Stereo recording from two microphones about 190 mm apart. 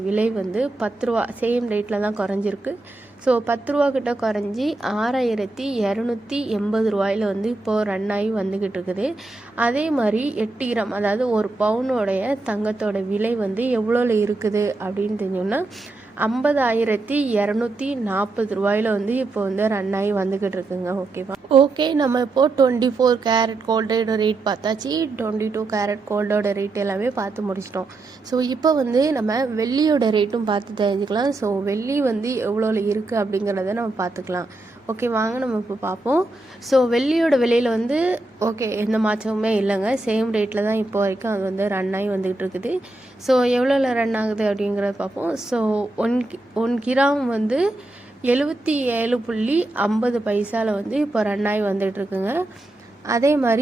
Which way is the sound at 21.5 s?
25° right (ahead or behind).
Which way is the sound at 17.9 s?
10° right (ahead or behind).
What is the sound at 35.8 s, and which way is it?
A woman's voice, 10° right (ahead or behind).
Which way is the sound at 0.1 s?
5° right (ahead or behind).